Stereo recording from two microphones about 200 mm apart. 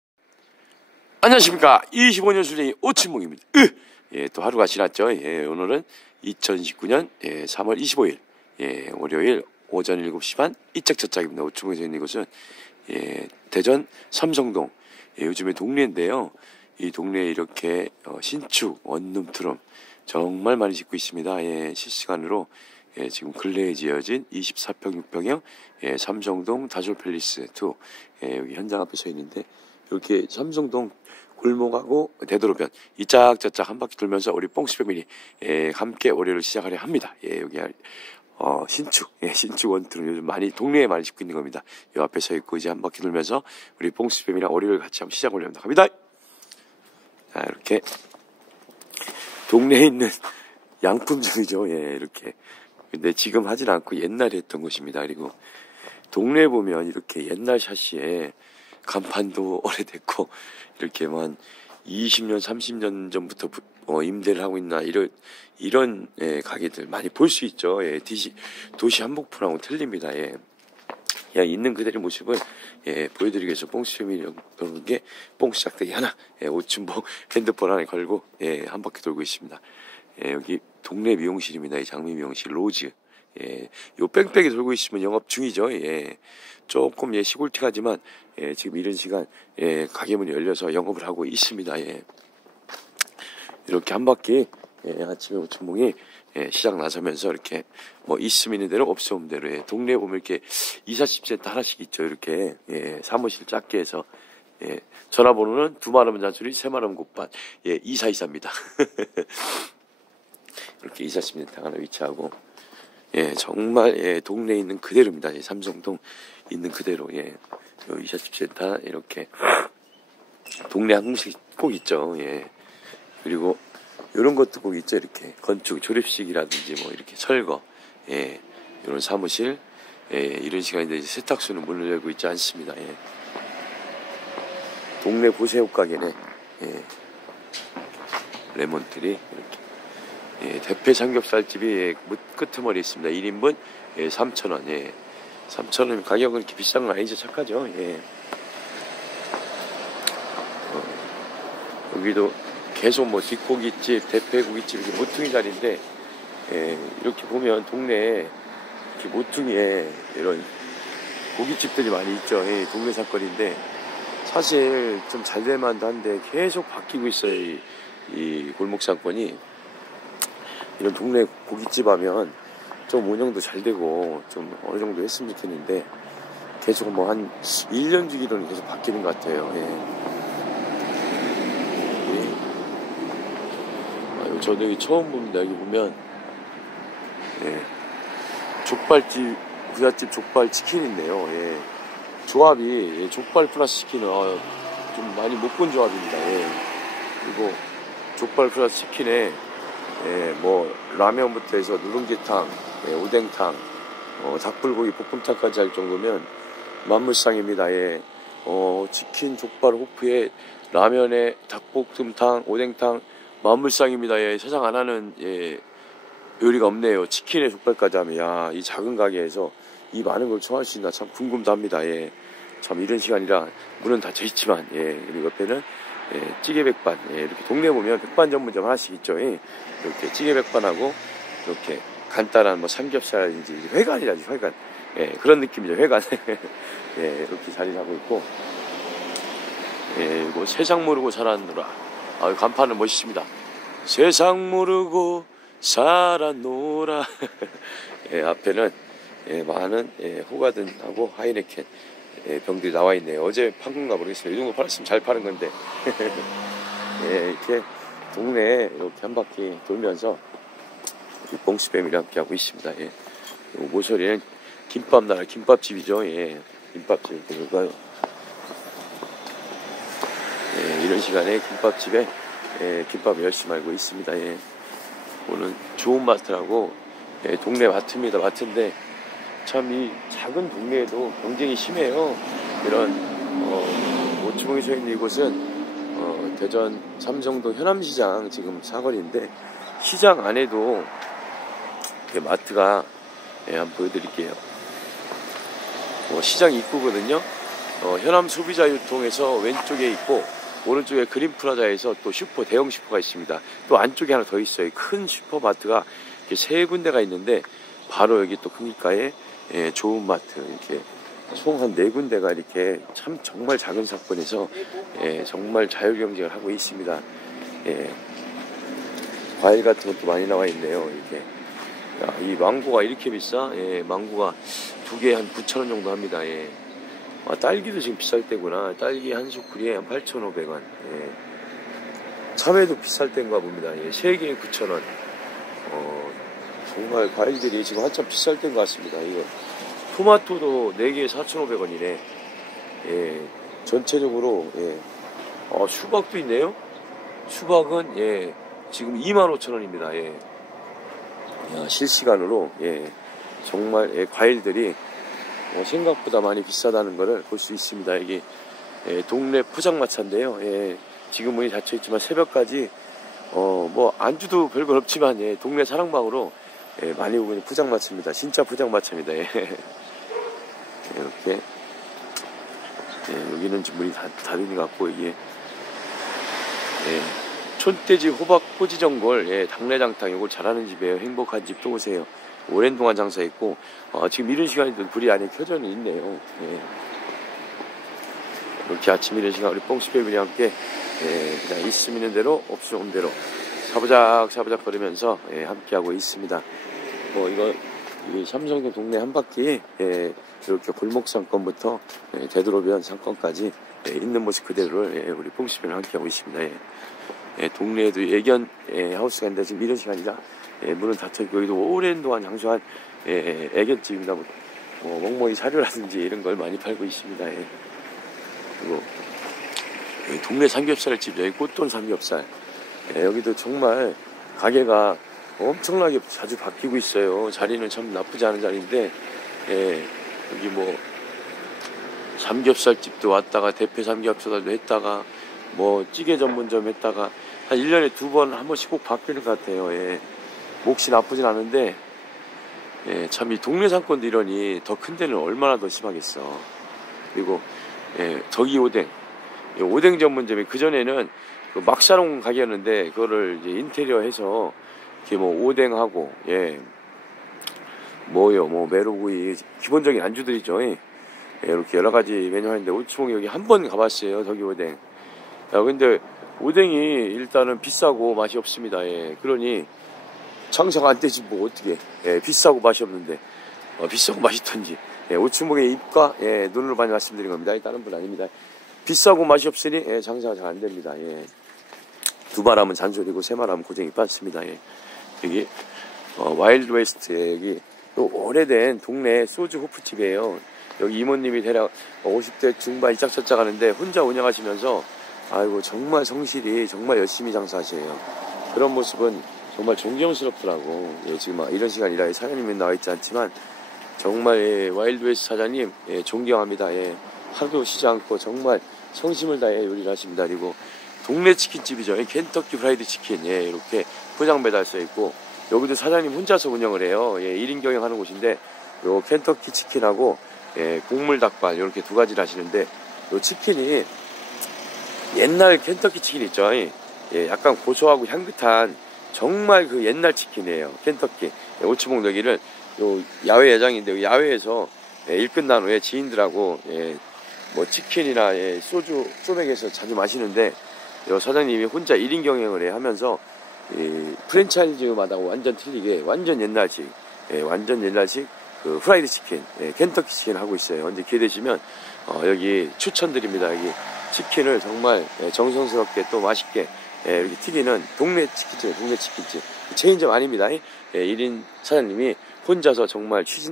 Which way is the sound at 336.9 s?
20° left (ahead or behind).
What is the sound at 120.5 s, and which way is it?
Speech, centre (ahead or behind).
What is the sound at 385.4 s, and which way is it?
Speech, 20° left (ahead or behind).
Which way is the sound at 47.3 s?
5° left (ahead or behind).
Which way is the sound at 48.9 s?
10° left (ahead or behind).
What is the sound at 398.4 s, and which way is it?
Speech, 25° left (ahead or behind).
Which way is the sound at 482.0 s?
15° left (ahead or behind).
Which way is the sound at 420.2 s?
5° left (ahead or behind).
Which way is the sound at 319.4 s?
20° left (ahead or behind).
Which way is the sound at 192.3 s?
20° left (ahead or behind).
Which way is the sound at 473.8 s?
Centre (ahead or behind).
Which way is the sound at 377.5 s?
5° left (ahead or behind).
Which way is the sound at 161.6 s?
10° left (ahead or behind).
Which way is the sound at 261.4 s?
15° left (ahead or behind).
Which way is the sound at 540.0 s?
10° left (ahead or behind).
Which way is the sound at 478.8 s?
15° left (ahead or behind).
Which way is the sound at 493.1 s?
5° left (ahead or behind).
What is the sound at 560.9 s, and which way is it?
Speech, centre (ahead or behind).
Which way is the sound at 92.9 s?
Centre (ahead or behind).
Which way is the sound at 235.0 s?
5° left (ahead or behind).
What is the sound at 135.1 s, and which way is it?
Speech, 15° left (ahead or behind).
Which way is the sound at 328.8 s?
5° left (ahead or behind).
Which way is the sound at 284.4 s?
10° left (ahead or behind).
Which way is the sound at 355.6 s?
25° left (ahead or behind).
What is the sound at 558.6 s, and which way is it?
Speech, 30° left (ahead or behind).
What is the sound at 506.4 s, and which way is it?
Speech, 25° left (ahead or behind).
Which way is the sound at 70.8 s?
5° left (ahead or behind).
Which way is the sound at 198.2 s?
10° left (ahead or behind).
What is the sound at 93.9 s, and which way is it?
Speech, 10° right (ahead or behind).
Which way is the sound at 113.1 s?
Centre (ahead or behind).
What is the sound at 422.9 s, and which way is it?
Speech, 15° left (ahead or behind).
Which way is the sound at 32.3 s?
Centre (ahead or behind).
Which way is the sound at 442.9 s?
5° left (ahead or behind).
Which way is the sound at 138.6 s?
5° right (ahead or behind).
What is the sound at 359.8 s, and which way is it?
Speech, 10° left (ahead or behind).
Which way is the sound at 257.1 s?
15° left (ahead or behind).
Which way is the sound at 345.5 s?
5° left (ahead or behind).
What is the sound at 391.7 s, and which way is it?
Speech, 10° left (ahead or behind).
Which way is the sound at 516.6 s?
5° left (ahead or behind).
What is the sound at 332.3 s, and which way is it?
Speech, 15° left (ahead or behind).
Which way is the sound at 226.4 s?
5° left (ahead or behind).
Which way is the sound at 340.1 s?
10° left (ahead or behind).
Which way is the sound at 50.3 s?
10° left (ahead or behind).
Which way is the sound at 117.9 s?
10° right (ahead or behind).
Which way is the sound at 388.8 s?
5° left (ahead or behind).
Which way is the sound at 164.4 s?
15° left (ahead or behind).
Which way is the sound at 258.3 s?
15° left (ahead or behind).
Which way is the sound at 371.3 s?
15° left (ahead or behind).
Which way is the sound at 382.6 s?
Centre (ahead or behind).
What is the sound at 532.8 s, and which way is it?
Speech, 20° left (ahead or behind).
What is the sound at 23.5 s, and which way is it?
Speech, 5° left (ahead or behind).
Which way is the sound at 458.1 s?
5° left (ahead or behind).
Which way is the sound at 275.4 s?
5° right (ahead or behind).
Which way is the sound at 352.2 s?
10° left (ahead or behind).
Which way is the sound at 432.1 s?
5° left (ahead or behind).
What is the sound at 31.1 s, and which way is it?
Speech, 15° right (ahead or behind).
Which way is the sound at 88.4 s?
10° right (ahead or behind).